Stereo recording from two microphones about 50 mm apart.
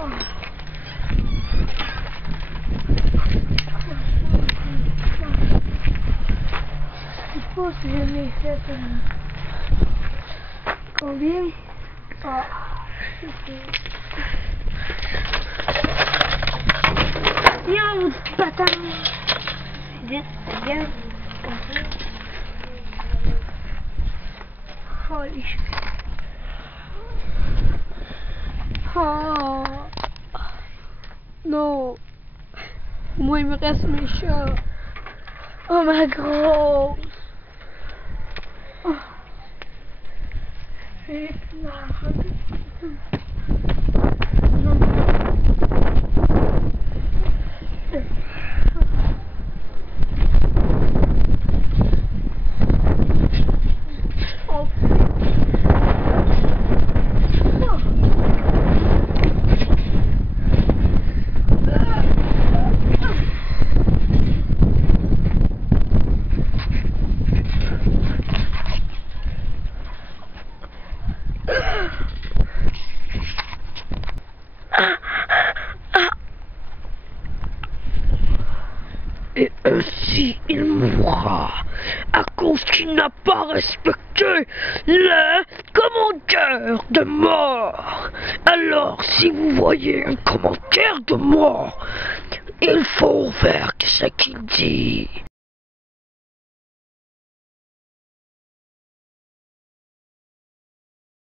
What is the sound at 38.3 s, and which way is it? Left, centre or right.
Sniff, right.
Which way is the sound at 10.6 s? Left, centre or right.
Right.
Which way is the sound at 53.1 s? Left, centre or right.
Right.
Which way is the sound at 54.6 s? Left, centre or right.
Right.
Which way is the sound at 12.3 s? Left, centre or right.
Right.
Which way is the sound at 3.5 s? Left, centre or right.
Right.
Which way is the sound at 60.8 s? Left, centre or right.
Right.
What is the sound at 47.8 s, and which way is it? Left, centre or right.
Sniff, right.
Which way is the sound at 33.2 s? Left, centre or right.
Right.